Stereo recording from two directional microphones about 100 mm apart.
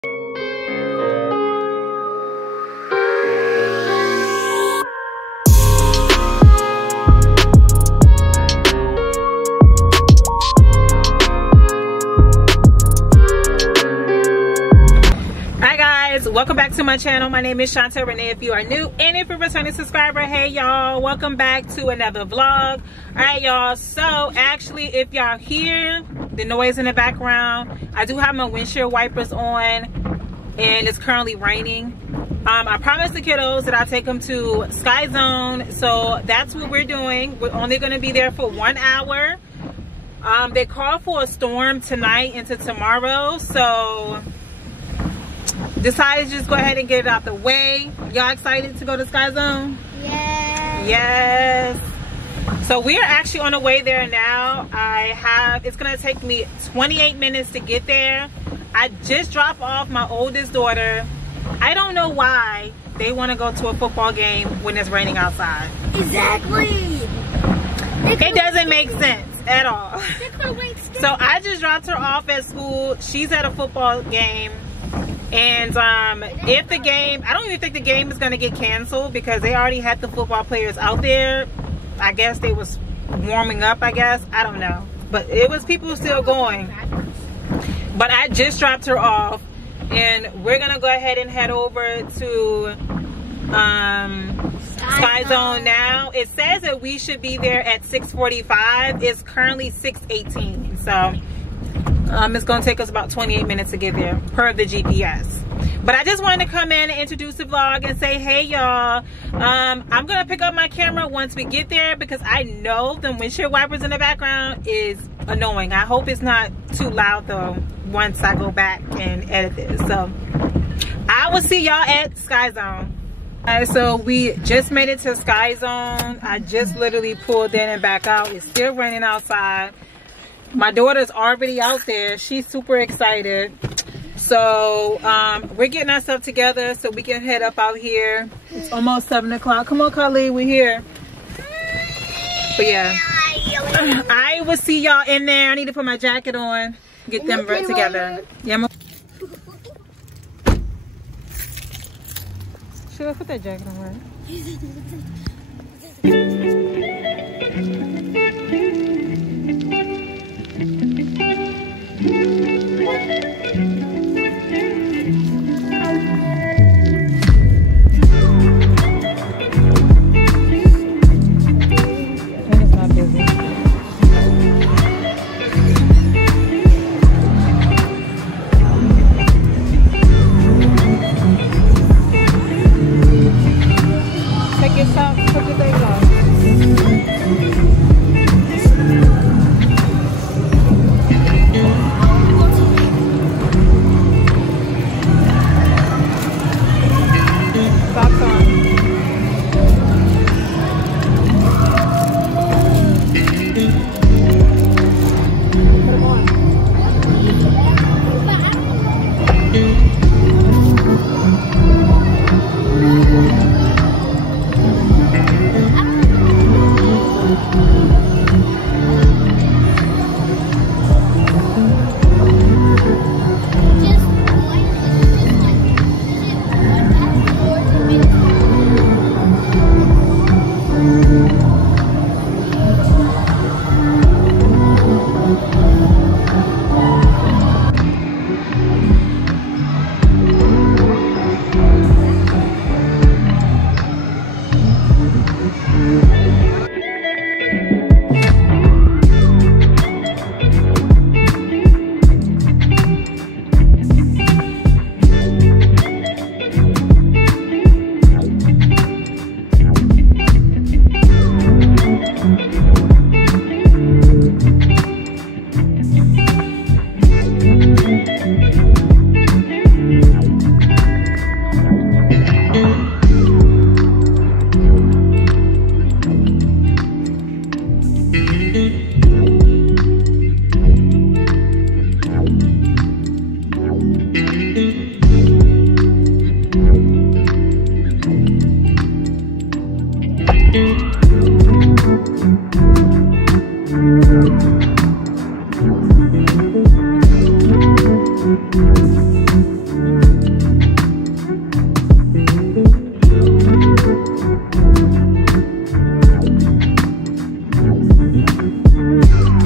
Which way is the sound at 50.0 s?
15° right (ahead or behind).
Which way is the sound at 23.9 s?
15° left (ahead or behind).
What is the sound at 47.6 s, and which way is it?
Speech, 15° left (ahead or behind).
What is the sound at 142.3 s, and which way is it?
Cat, 15° left (ahead or behind).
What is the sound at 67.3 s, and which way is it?
Vehicle, 20° left (ahead or behind).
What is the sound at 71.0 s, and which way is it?
Speech, 15° left (ahead or behind).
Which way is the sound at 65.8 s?
20° right (ahead or behind).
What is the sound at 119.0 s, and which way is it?
Speech, 15° left (ahead or behind).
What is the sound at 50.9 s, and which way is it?
Speech, 15° left (ahead or behind).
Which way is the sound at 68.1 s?
15° left (ahead or behind).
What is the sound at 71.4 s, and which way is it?
A man's voice, 15° left (ahead or behind).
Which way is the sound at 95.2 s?
15° left (ahead or behind).